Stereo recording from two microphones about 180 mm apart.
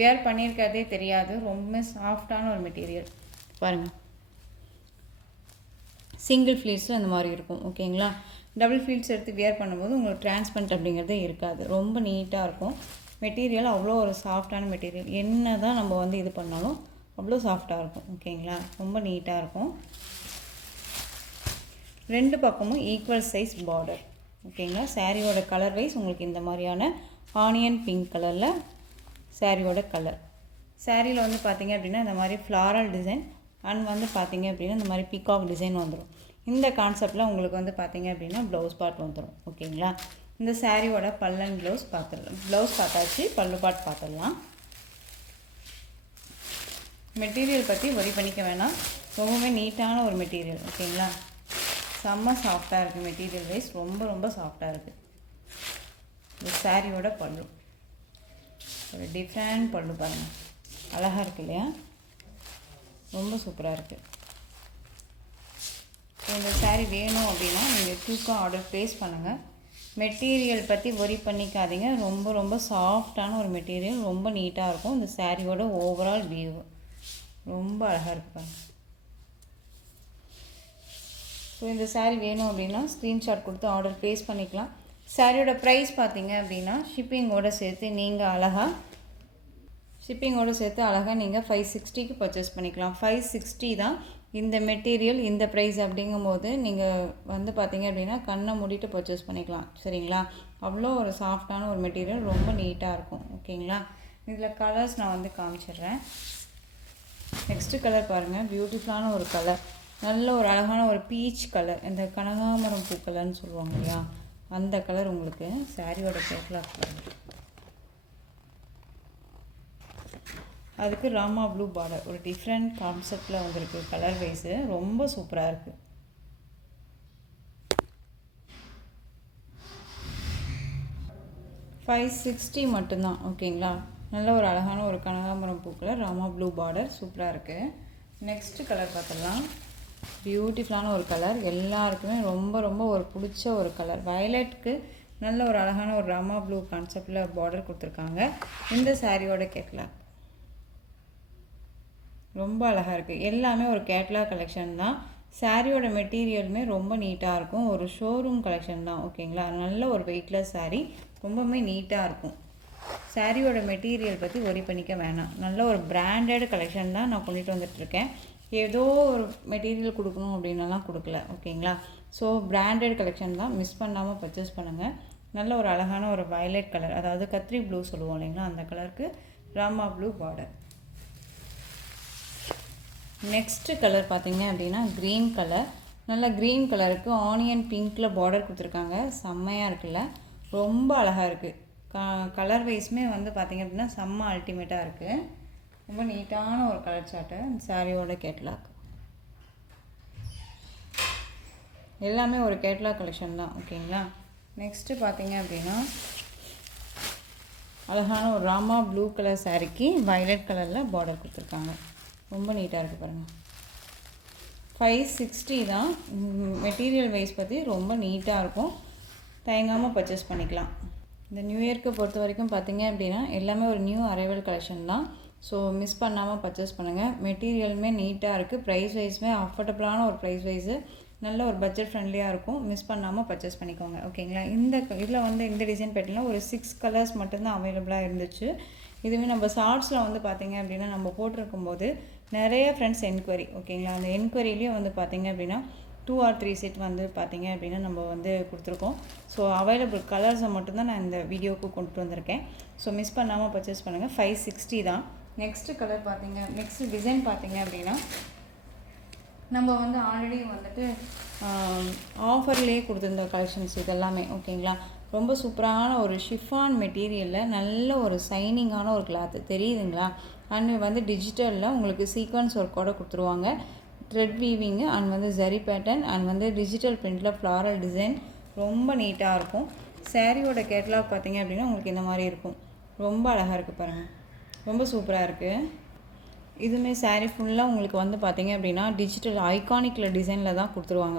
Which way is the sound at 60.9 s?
40° right (ahead or behind).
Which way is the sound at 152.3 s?
40° right (ahead or behind).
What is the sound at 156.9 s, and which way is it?
Speech, 35° right (ahead or behind).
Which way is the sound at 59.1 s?
50° right (ahead or behind).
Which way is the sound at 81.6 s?
35° right (ahead or behind).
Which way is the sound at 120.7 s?
40° right (ahead or behind).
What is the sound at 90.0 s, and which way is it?
A woman's voice, 35° right (ahead or behind).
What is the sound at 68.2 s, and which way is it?
A woman's voice, 40° right (ahead or behind).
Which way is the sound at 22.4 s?
45° right (ahead or behind).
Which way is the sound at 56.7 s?
55° right (ahead or behind).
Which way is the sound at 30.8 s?
50° right (ahead or behind).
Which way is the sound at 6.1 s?
35° right (ahead or behind).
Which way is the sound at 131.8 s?
35° right (ahead or behind).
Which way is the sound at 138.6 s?
55° right (ahead or behind).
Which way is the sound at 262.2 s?
40° right (ahead or behind).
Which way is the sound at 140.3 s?
35° right (ahead or behind).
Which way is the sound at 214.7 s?
30° right (ahead or behind).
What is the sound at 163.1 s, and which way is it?
Speech, 50° right (ahead or behind).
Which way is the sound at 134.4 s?
35° right (ahead or behind).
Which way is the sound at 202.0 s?
25° right (ahead or behind).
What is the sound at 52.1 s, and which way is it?
Speech, 50° right (ahead or behind).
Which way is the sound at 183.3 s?
40° right (ahead or behind).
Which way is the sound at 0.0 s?
50° right (ahead or behind).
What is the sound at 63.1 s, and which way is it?
Speech, 35° right (ahead or behind).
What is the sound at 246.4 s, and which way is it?
A woman's voice, 40° right (ahead or behind).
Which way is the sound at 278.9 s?
45° right (ahead or behind).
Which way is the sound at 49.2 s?
40° right (ahead or behind).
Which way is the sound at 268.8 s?
25° right (ahead or behind).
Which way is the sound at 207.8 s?
30° right (ahead or behind).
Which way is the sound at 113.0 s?
35° right (ahead or behind).